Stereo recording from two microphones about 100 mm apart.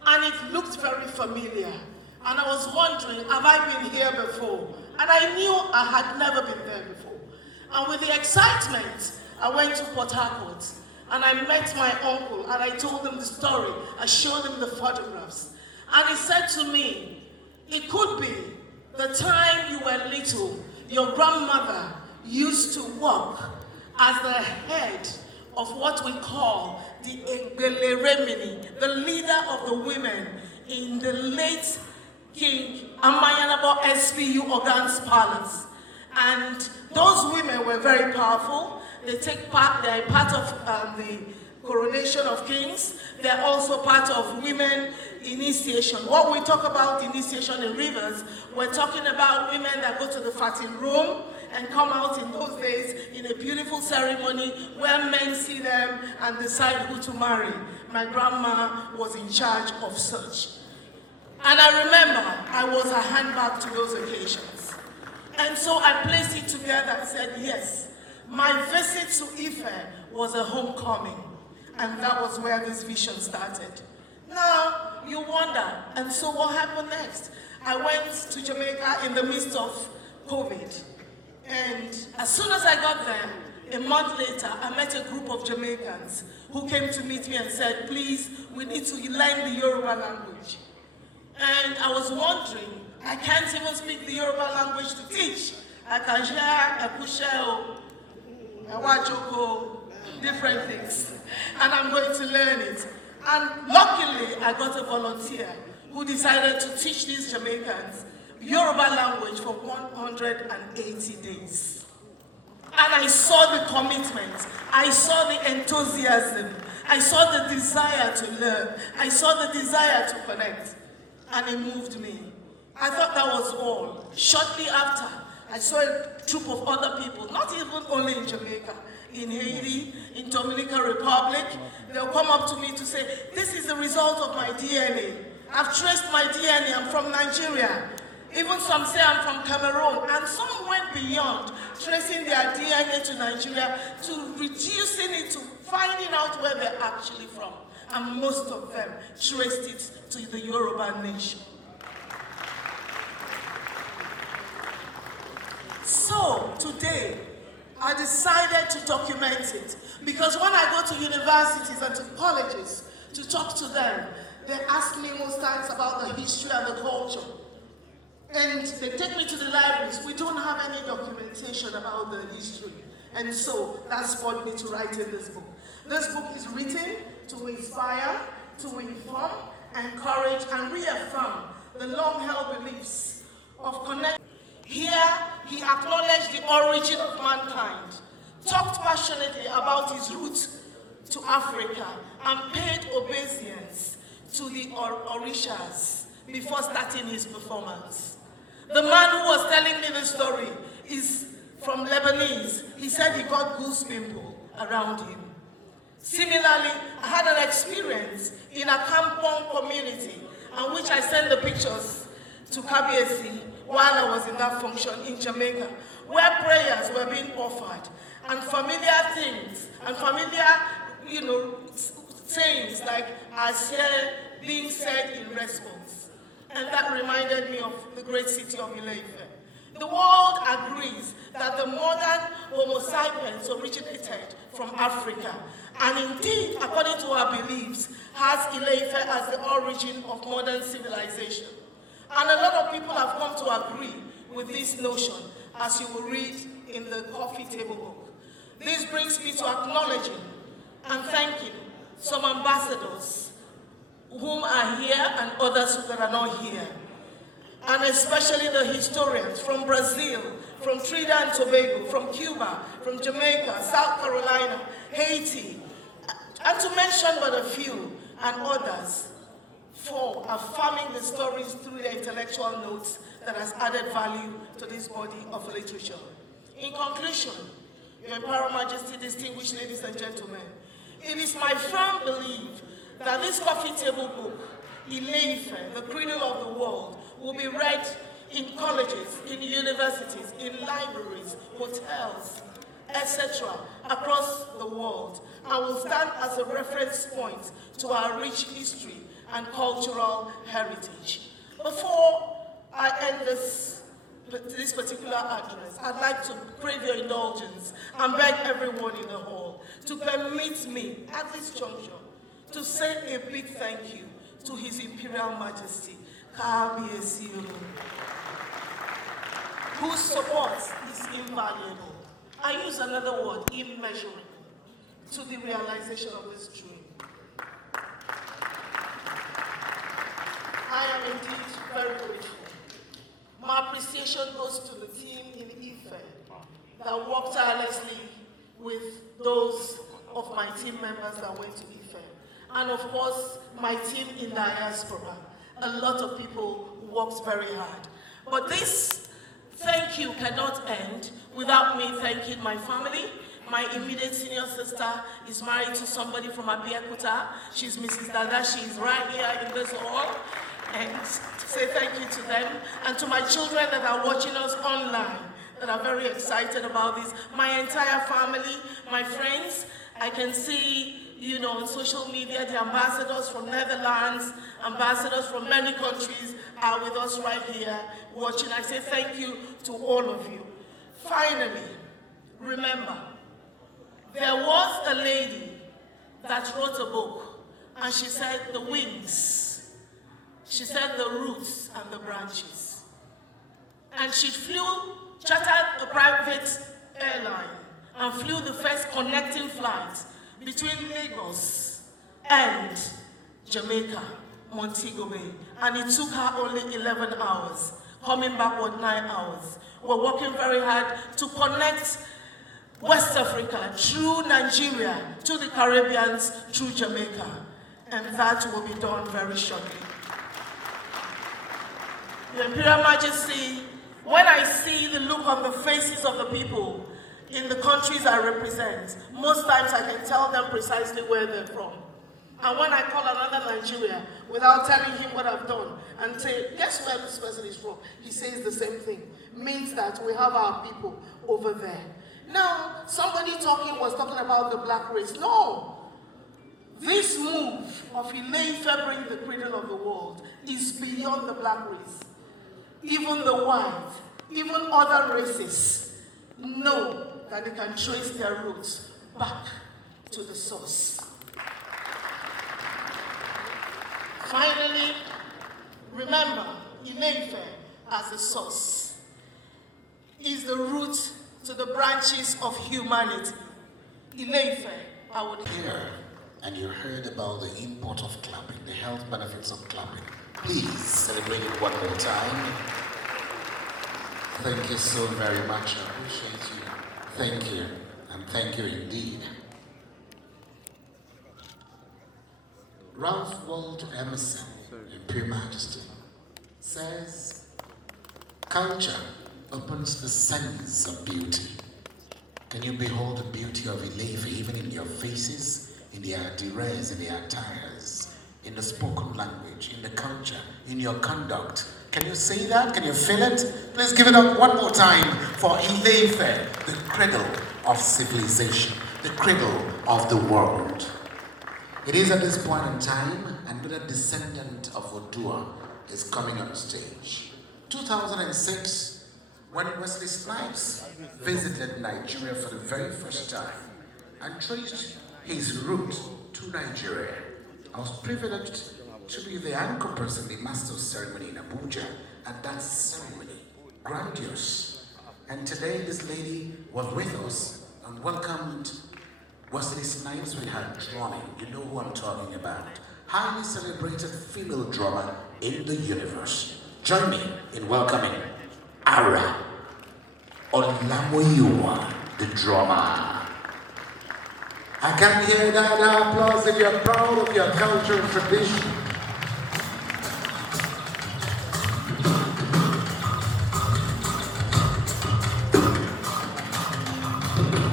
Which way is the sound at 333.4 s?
45° right (ahead or behind).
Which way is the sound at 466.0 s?
45° right (ahead or behind).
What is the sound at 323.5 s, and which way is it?
A man's voice, 45° right (ahead or behind).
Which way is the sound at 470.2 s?
35° right (ahead or behind).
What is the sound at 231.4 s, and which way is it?
A woman's voice, 15° left (ahead or behind).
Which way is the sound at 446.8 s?
45° right (ahead or behind).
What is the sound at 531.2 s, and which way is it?
A man's voice, 15° right (ahead or behind).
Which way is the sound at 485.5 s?
50° right (ahead or behind).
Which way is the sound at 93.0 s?
20° left (ahead or behind).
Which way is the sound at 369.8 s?
15° left (ahead or behind).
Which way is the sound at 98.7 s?
20° left (ahead or behind).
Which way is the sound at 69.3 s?
20° left (ahead or behind).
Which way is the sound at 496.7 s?
50° right (ahead or behind).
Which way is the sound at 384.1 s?
15° left (ahead or behind).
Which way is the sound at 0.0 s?
35° right (ahead or behind).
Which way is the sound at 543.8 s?
15° right (ahead or behind).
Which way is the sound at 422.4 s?
15° left (ahead or behind).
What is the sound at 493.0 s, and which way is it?
Speech, 45° right (ahead or behind).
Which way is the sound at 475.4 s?
30° right (ahead or behind).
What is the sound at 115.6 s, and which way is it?
A woman's voice, 20° left (ahead or behind).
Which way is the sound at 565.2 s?
60° right (ahead or behind).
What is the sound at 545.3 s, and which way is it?
A man's voice, 25° right (ahead or behind).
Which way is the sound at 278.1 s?
15° left (ahead or behind).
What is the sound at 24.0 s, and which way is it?
A man's voice, 45° right (ahead or behind).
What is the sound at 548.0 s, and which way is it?
A man's voice, 35° right (ahead or behind).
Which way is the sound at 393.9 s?
15° left (ahead or behind).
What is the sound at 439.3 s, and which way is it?
A man's voice, 45° right (ahead or behind).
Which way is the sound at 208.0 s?
15° left (ahead or behind).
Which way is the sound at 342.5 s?
45° right (ahead or behind).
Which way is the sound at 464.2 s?
45° right (ahead or behind).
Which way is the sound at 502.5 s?
40° right (ahead or behind).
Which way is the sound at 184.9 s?
15° left (ahead or behind).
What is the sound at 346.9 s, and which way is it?
A man's voice, 30° right (ahead or behind).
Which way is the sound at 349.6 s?
15° left (ahead or behind).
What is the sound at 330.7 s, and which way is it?
A woman's voice, 45° right (ahead or behind).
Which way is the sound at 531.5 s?
15° right (ahead or behind).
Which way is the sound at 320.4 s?
30° right (ahead or behind).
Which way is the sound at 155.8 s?
20° right (ahead or behind).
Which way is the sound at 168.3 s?
45° right (ahead or behind).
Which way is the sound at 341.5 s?
45° right (ahead or behind).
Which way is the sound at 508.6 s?
35° right (ahead or behind).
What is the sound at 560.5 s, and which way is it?
A man's voice, 35° right (ahead or behind).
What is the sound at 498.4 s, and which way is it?
Speech, 45° right (ahead or behind).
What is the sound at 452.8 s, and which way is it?
A man's voice, 45° right (ahead or behind).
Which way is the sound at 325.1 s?
45° right (ahead or behind).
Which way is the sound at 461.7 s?
35° right (ahead or behind).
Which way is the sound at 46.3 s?
20° left (ahead or behind).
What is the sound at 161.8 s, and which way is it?
A woman's voice, 35° right (ahead or behind).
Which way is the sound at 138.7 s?
20° left (ahead or behind).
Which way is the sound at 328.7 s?
55° right (ahead or behind).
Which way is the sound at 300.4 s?
15° left (ahead or behind).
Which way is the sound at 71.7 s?
20° left (ahead or behind).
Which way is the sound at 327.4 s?
50° right (ahead or behind).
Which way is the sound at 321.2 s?
40° right (ahead or behind).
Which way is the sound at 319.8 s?
10° right (ahead or behind).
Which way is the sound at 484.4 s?
50° right (ahead or behind).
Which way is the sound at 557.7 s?
35° right (ahead or behind).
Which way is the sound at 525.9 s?
45° right (ahead or behind).